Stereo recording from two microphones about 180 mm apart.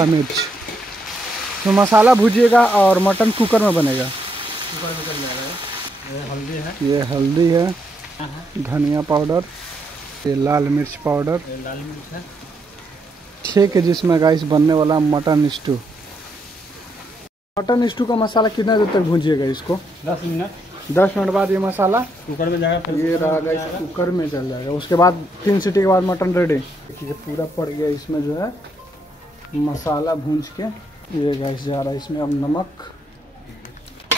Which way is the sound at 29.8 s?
20° left (ahead or behind).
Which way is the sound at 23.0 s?
15° left (ahead or behind).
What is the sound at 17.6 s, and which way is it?
Speech, 25° left (ahead or behind).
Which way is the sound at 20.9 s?
10° left (ahead or behind).